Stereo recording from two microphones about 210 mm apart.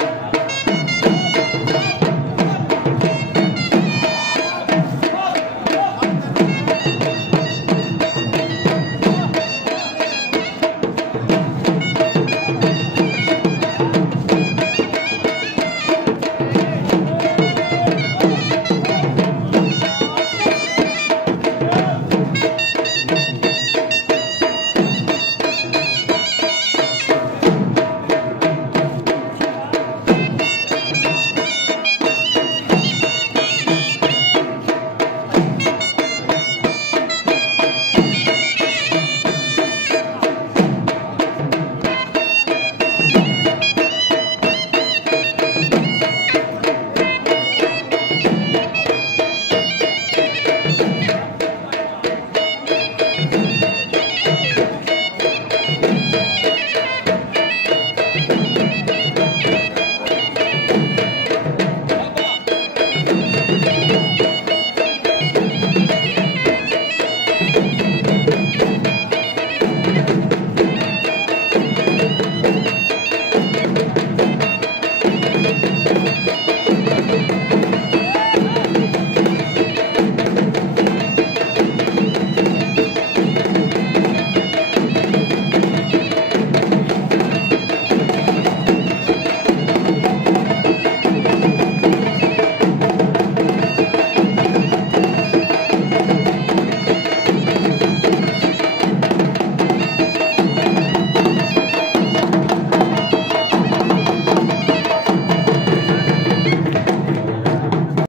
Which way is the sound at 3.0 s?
45° right (ahead or behind).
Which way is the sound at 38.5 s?
50° right (ahead or behind).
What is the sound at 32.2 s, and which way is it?
Music, 35° right (ahead or behind).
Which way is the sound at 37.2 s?
30° right (ahead or behind).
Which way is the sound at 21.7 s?
45° right (ahead or behind).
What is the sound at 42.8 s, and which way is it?
Music, 35° right (ahead or behind).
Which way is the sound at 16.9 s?
45° right (ahead or behind).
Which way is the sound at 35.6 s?
50° right (ahead or behind).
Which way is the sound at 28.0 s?
35° right (ahead or behind).